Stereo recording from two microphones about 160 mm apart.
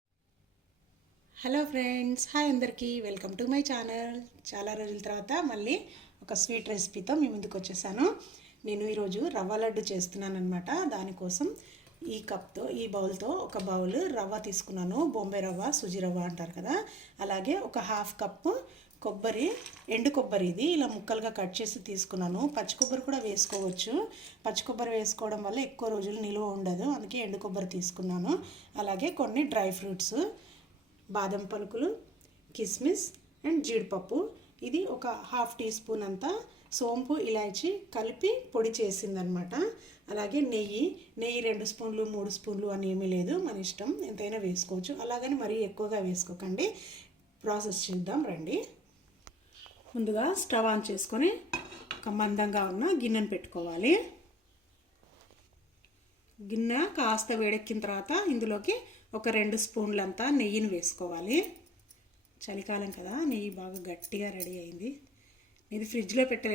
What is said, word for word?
Hello friends, hi అందరికీ, welcome to my channel. చాలా రోజుల తర్వాత మళ్ళీ ఒక స్వీట్ రెసిపీతో మీ ముందుకు వచ్చేసాను. నేను ఈరోజు రవ్వ లడ్డు చేస్తున్నాను అనమాట. దానికోసం ఈ కప్తో ఈ బౌల్తో ఒక బౌల్ రవ్వ తీసుకున్నాను. బొంబే రవ్వ, సుజీ రవ్వ అంటారు కదా. అలాగే ఒక హాఫ్ కప్పు కొబ్బరి, ఎండు కొబ్బరి, ఇది ఇలా ముక్కలుగా కట్ చేసి తీసుకున్నాను. పచ్చి కొబ్బరి కూడా వేసుకోవచ్చు. పచ్చి కొబ్బరి వేసుకోవడం వల్ల ఎక్కువ రోజులు నిల్వ ఉండదు, అందుకే ఎండు కొబ్బరి తీసుకున్నాను. అలాగే కొన్ని డ్రై ఫ్రూట్స్, బాదం పలుకులు, కిస్మిస్ అండ్ జీడిపప్పు. ఇది ఒక హాఫ్ టీ స్పూన్ అంతా సోంపు, ఇలాచి కలిపి పొడి చేసిందనమాట. అలాగే నెయ్యి నెయ్యి రెండు స్పూన్లు మూడు స్పూన్లు అని ఏమీ లేదు, మన ఇష్టం, ఎంతైనా వేసుకోవచ్చు. అలాగని మరీ ఎక్కువగా వేసుకోకండి. ప్రాసెస్ చేద్దాం రండి. ముందుగా స్టవ్ ఆన్ చేసుకొని ఒక మందంగా ఉన్న గిన్నెను పెట్టుకోవాలి. గిన్నె కాస్త వేడెక్కిన తర్వాత ఇందులోకి ఒక రెండు స్పూన్లంతా నెయ్యిని వేసుకోవాలి. చలికాలం కదా, నెయ్యి బాగా గట్టిగా రెడీ అయింది. ఇది ఫ్రిడ్జ్లో పెట్టే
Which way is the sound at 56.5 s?
45° left (ahead or behind).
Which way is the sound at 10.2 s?
40° right (ahead or behind).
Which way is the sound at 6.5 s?
35° right (ahead or behind).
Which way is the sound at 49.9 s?
45° left (ahead or behind).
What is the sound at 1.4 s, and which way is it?
Speech, 55° right (ahead or behind).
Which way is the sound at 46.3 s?
25° right (ahead or behind).